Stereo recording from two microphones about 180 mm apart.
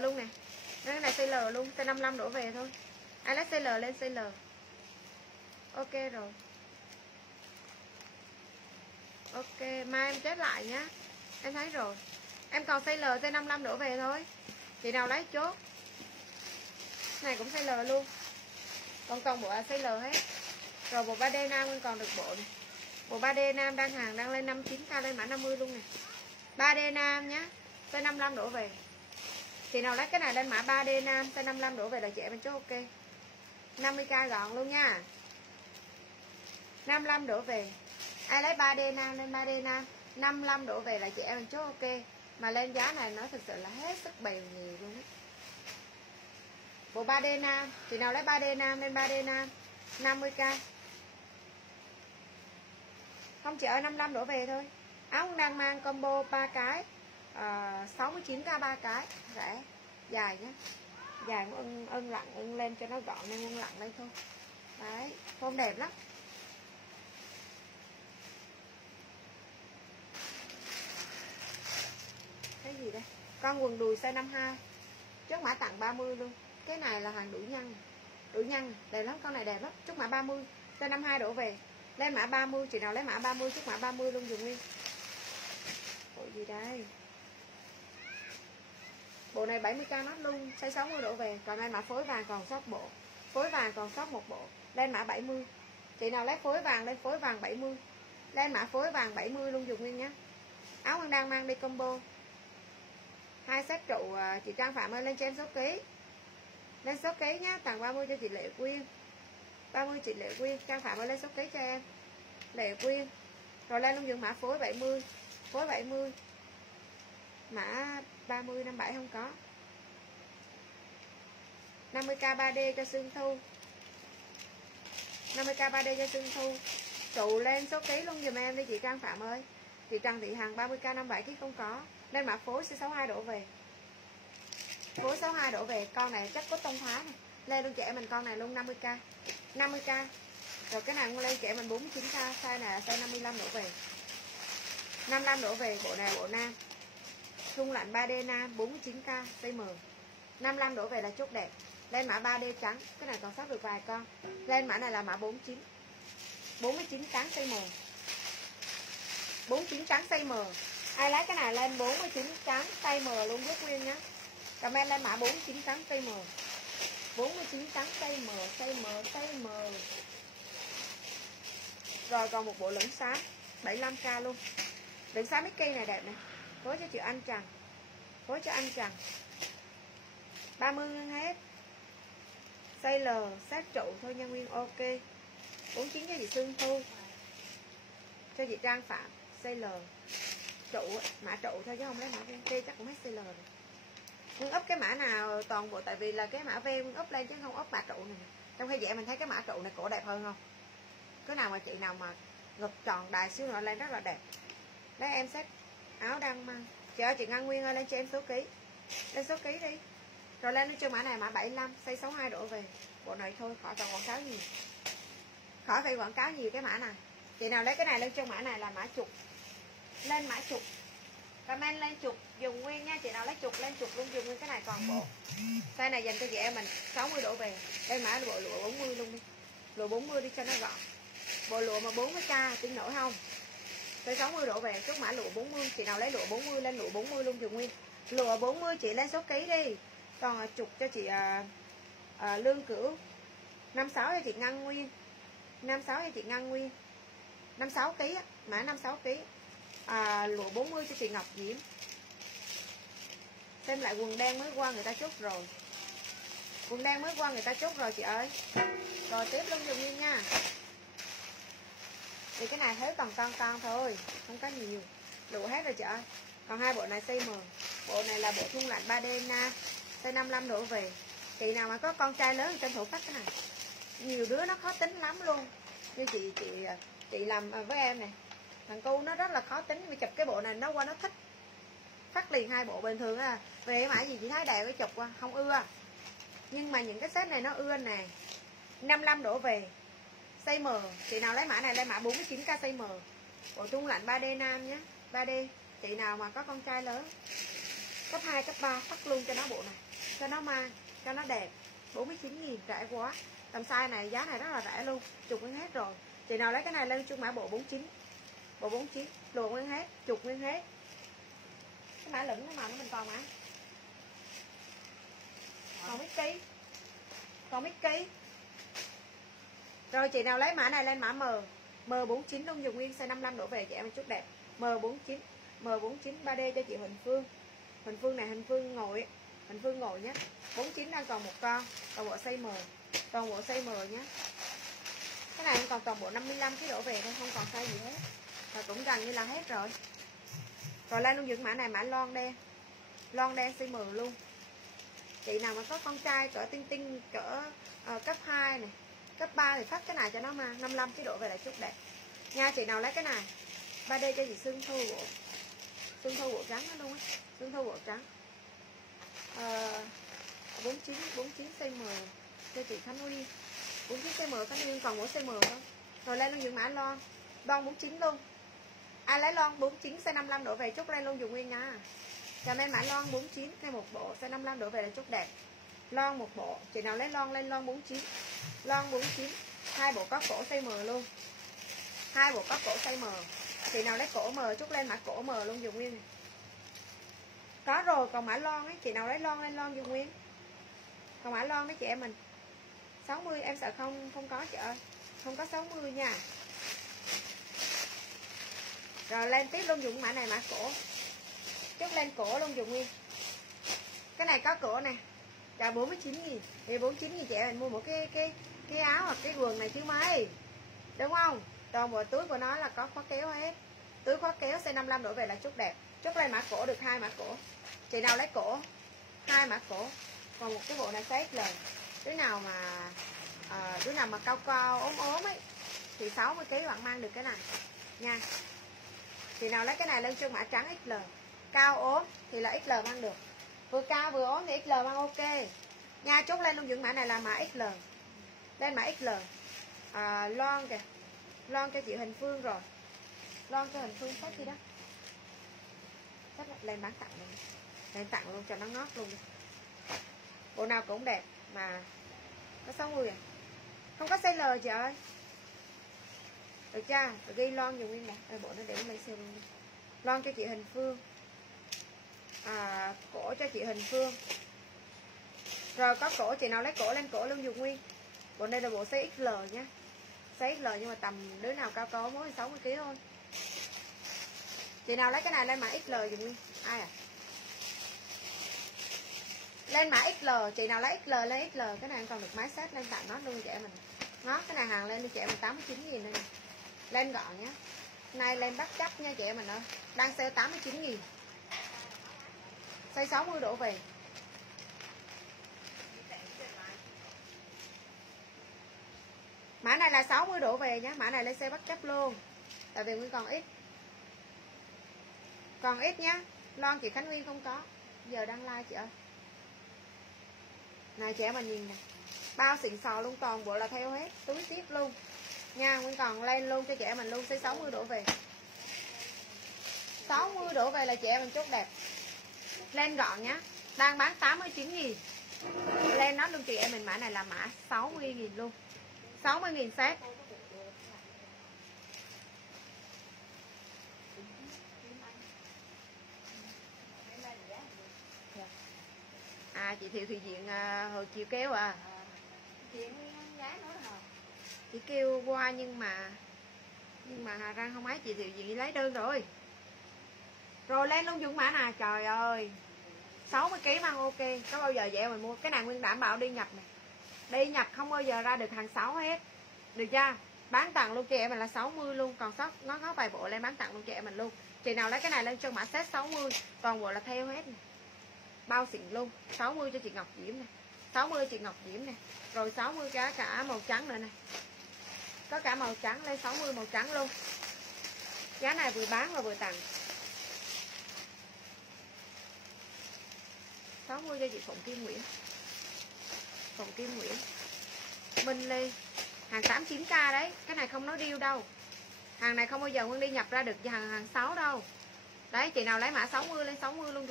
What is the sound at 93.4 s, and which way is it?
Speech, 15° left (ahead or behind).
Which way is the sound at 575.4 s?
10° left (ahead or behind).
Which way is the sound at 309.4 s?
15° left (ahead or behind).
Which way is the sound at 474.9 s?
15° left (ahead or behind).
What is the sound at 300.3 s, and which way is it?
Speech, 15° left (ahead or behind).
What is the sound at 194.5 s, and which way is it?
Speech, 15° left (ahead or behind).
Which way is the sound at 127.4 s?
15° left (ahead or behind).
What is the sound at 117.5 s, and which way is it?
A woman's voice, 15° left (ahead or behind).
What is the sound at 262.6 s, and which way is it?
Speech, 20° left (ahead or behind).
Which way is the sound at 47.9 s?
15° left (ahead or behind).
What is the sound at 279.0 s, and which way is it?
A woman's voice, 15° left (ahead or behind).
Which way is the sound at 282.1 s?
15° left (ahead or behind).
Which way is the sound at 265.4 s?
15° left (ahead or behind).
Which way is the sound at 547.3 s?
5° left (ahead or behind).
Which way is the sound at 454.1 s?
15° left (ahead or behind).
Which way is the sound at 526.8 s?
10° left (ahead or behind).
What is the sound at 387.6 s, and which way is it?
A woman's voice, 15° left (ahead or behind).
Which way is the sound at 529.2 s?
10° left (ahead or behind).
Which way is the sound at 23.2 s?
5° left (ahead or behind).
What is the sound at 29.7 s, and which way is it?
A woman's voice, 10° left (ahead or behind).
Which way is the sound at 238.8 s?
15° left (ahead or behind).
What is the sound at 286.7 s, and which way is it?
Speech, 15° left (ahead or behind).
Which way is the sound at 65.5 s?
15° left (ahead or behind).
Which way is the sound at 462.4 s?
15° left (ahead or behind).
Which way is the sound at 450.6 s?
15° left (ahead or behind).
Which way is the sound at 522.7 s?
10° left (ahead or behind).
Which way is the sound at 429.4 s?
15° left (ahead or behind).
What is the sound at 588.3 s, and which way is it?
Speech, 5° left (ahead or behind).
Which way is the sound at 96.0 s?
15° left (ahead or behind).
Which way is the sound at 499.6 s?
15° left (ahead or behind).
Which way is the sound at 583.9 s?
5° left (ahead or behind).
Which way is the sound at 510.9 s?
20° left (ahead or behind).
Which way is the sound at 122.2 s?
10° left (ahead or behind).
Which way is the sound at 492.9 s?
15° left (ahead or behind).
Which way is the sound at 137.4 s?
15° left (ahead or behind).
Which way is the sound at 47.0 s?
20° left (ahead or behind).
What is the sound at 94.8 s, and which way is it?
Speech, 15° left (ahead or behind).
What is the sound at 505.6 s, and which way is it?
Speech, 15° left (ahead or behind).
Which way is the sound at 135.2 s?
15° left (ahead or behind).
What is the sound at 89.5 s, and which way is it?
A woman's voice, 20° left (ahead or behind).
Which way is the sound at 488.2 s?
15° left (ahead or behind).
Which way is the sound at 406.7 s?
15° left (ahead or behind).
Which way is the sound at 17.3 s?
5° left (ahead or behind).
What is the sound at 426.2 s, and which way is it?
Speech, 20° left (ahead or behind).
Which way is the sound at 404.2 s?
15° left (ahead or behind).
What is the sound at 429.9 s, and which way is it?
A woman's voice, 15° left (ahead or behind).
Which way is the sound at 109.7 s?
15° left (ahead or behind).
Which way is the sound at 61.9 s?
10° left (ahead or behind).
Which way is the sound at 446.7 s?
15° left (ahead or behind).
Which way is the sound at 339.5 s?
15° left (ahead or behind).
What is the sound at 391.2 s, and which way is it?
A woman's voice, 15° left (ahead or behind).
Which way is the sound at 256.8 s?
15° left (ahead or behind).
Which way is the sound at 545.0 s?
5° left (ahead or behind).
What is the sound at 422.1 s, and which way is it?
Speech, 20° left (ahead or behind).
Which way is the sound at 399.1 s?
15° left (ahead or behind).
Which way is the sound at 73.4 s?
15° left (ahead or behind).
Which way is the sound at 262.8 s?
20° left (ahead or behind).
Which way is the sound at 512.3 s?
15° left (ahead or behind).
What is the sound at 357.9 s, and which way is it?
Speech, 15° left (ahead or behind).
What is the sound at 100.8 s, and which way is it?
A woman's voice, 15° left (ahead or behind).